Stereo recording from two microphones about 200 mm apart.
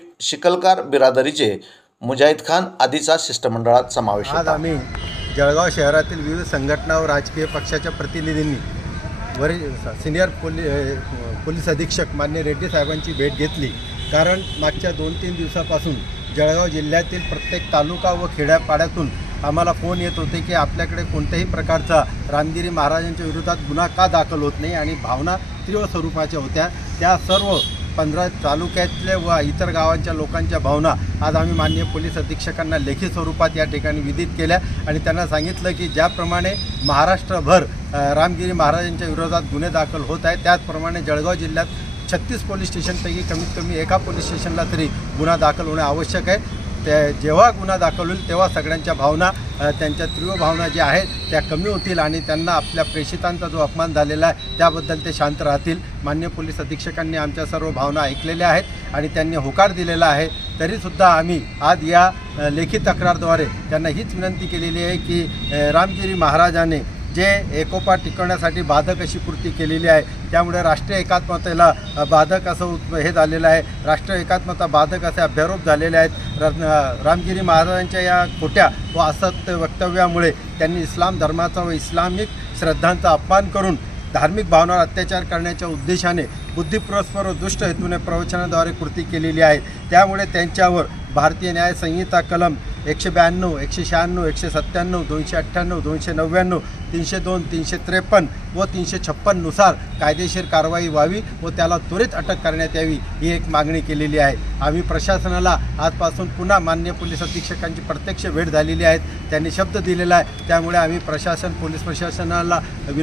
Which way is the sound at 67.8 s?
5° right (ahead or behind).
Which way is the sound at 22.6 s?
10° left (ahead or behind).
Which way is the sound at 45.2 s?
Centre (ahead or behind).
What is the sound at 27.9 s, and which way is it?
Speech, 15° left (ahead or behind).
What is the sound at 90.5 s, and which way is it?
A man's voice, centre (ahead or behind).